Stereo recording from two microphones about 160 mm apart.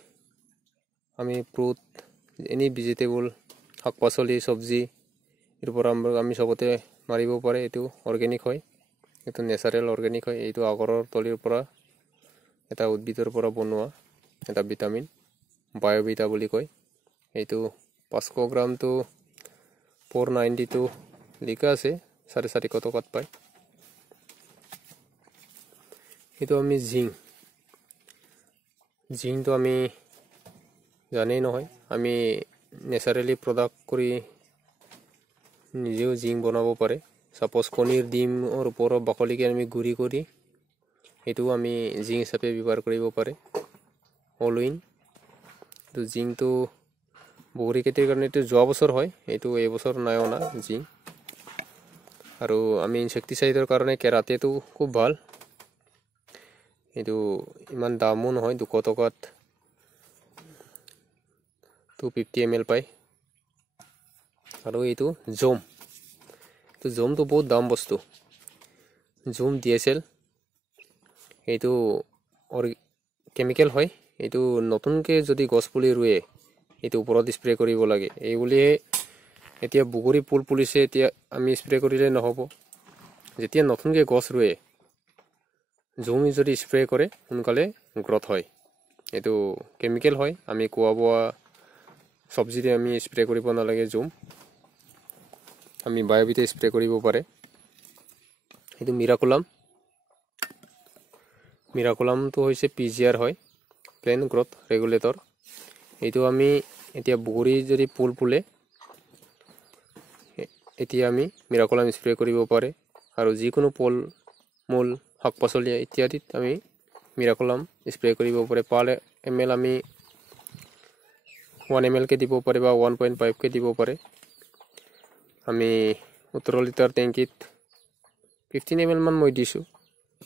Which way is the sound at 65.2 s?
5° right (ahead or behind).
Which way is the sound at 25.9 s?
10° right (ahead or behind).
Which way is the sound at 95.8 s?
30° right (ahead or behind).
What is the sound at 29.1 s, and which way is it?
Speech, 5° right (ahead or behind).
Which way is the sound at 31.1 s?
10° right (ahead or behind).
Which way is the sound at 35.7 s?
10° right (ahead or behind).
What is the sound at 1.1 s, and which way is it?
Speech, 10° right (ahead or behind).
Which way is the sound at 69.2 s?
5° right (ahead or behind).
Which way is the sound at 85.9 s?
5° right (ahead or behind).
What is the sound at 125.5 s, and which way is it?
Speech, 10° right (ahead or behind).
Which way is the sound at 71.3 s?
5° right (ahead or behind).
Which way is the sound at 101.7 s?
5° right (ahead or behind).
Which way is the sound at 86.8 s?
5° right (ahead or behind).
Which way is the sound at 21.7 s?
10° right (ahead or behind).